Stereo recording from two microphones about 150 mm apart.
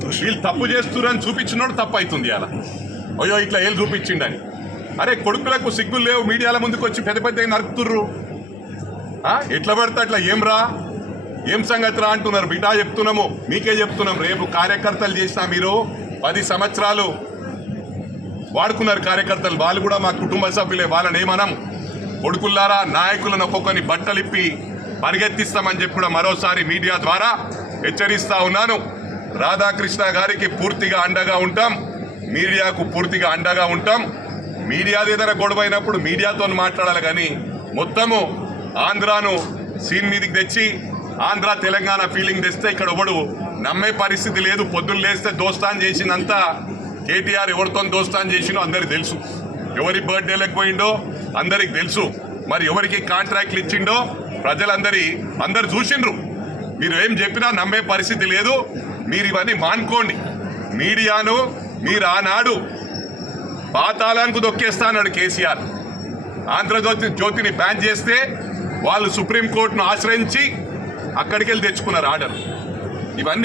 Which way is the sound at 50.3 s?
15° right (ahead or behind).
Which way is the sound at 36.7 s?
10° right (ahead or behind).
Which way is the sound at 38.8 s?
10° right (ahead or behind).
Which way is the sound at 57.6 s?
10° right (ahead or behind).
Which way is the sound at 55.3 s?
10° right (ahead or behind).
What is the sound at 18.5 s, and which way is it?
A man's voice, 10° right (ahead or behind).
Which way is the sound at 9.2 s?
10° right (ahead or behind).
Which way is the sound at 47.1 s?
20° right (ahead or behind).